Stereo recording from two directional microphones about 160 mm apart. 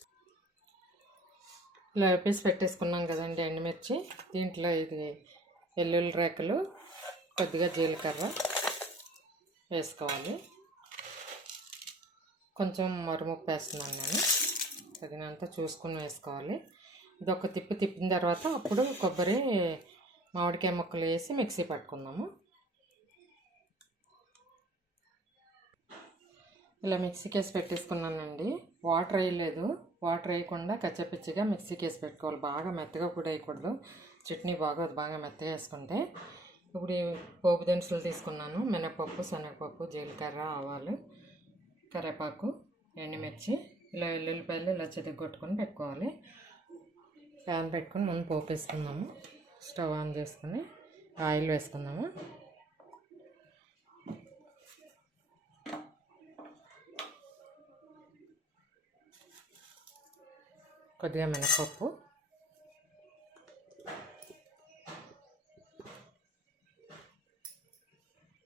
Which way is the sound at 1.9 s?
20° right (ahead or behind).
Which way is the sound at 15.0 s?
25° right (ahead or behind).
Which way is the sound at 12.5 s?
25° right (ahead or behind).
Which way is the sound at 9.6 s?
30° right (ahead or behind).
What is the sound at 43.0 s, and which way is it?
Speech, 20° right (ahead or behind).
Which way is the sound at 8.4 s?
Centre (ahead or behind).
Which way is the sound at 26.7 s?
20° right (ahead or behind).